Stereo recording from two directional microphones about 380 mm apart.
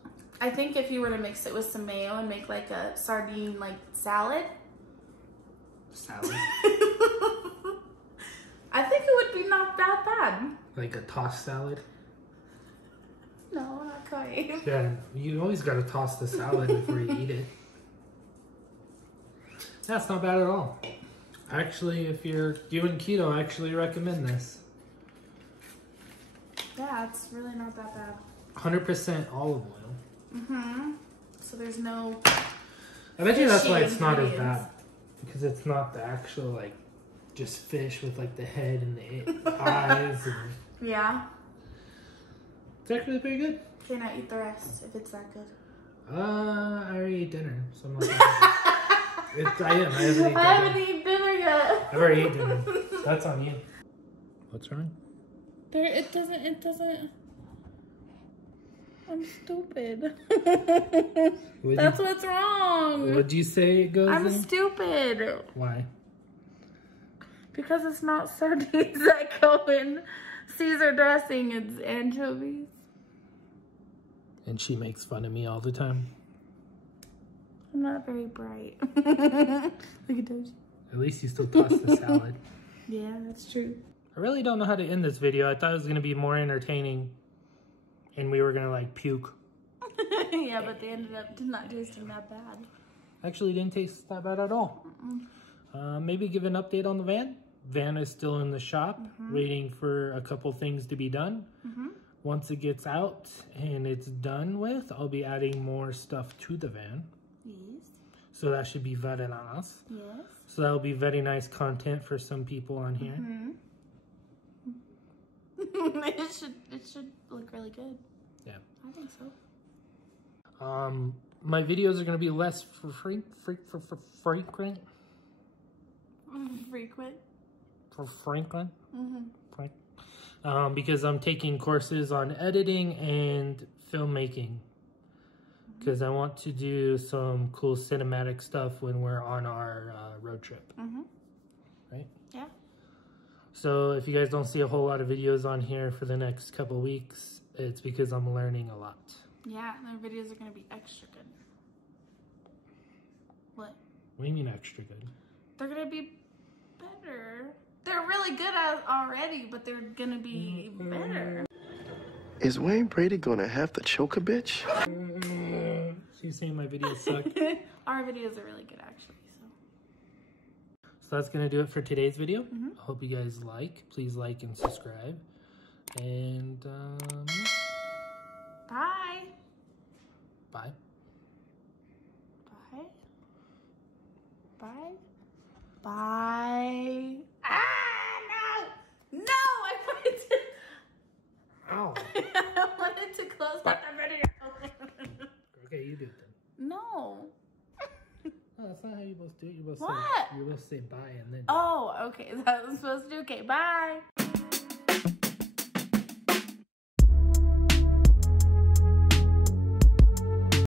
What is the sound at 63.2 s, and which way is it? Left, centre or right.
Speech, left.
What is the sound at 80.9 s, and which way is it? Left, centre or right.
Speech, left.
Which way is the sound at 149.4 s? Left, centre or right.
Centre.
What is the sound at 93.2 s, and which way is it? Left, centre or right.
Speech, centre.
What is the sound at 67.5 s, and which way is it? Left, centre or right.
Speech, centre.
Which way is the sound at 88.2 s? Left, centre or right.
Centre.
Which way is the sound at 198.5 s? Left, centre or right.
Left.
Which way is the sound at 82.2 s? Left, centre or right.
Left.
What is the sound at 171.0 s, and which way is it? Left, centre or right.
Speech, centre.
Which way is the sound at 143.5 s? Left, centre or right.
Centre.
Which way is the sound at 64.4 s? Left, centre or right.
Centre.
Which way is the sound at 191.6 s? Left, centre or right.
Left.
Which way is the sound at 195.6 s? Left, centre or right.
Left.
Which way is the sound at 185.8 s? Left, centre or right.
Centre.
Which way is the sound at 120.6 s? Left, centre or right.
Centre.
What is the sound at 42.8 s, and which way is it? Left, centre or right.
A woman's voice, centre.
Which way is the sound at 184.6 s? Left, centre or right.
Centre.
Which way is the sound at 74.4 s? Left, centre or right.
Centre.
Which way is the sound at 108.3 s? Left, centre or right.
Centre.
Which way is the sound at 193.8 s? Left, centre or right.
Centre.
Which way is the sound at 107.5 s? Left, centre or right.
Centre.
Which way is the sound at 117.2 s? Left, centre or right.
Centre.